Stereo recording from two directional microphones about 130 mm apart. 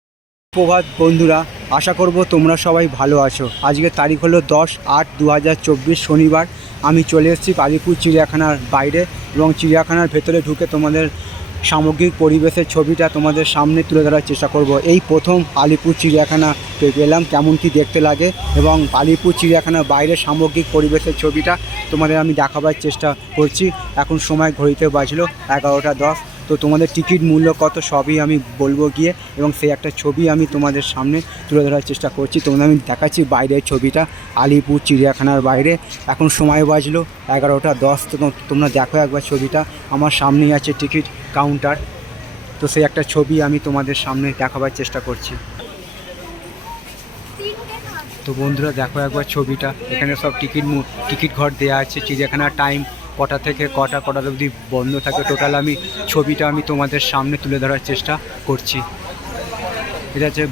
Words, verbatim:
প্রভাত বন্ধুরা, আশা করব তোমরা সবাই ভালো আছো। আজকে তারিখ হলো দশ আট দু হাজার চব্বিশ শনিবার। আমি চলে এসেছি কালীপুর চিড়িয়াখানার বাইরে এবং চিড়িয়াখানার ভেতরে ঢুকে তোমাদের সামগ্রিক পরিবেশের ছবিটা তোমাদের সামনে তুলে ধরার চেষ্টা করব। এই প্রথম আলিপুর চিড়িয়াখানা পেলাম, কেমন কি দেখতে লাগে এবং আলিপুর চিড়িয়াখানার বাইরে সামগ্রিক পরিবেশের ছবিটা তোমাদের আমি দেখাবার চেষ্টা করছি। এখন সময় ঘড়িতে বাজলো এগারোটা দশ। তো তোমাদের টিকিট মূল্য কত সবই আমি বলবো গিয়ে, এবং সেই একটা ছবি আমি তোমাদের সামনে তুলে ধরার চেষ্টা করছি। তোমাদের আমি দেখাচ্ছি বাইরের ছবিটা আলিপুর চিড়িয়াখানার বাইরে। এখন সময় বাজলো এগারোটা দশ। তো তোমরা দেখো একবার ছবিটা, আমার সামনেই আছে টিকিট কাউন্টার। তো সেই একটা ছবি আমি তোমাদের সামনে দেখাবার চেষ্টা করছি। তো বন্ধুরা দেখো একবার ছবিটা, এখানে সব টিকিট টিকিট ঘর দেওয়া আছে। চিড়িয়াখানার টাইম কটা থেকে কটা কটা অবধি বন্ধ থাকে। টোটাল আমি ছবিটা আমি তোমাদের সামনে তুলে ধরার চেষ্টা করছি। এটা হচ্ছে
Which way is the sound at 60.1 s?
30° left (ahead or behind).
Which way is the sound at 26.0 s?
Centre (ahead or behind).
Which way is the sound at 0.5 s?
70° right (ahead or behind).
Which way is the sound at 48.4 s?
25° left (ahead or behind).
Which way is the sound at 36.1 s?
90° right.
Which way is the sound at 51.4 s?
30° left (ahead or behind).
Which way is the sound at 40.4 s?
40° right (ahead or behind).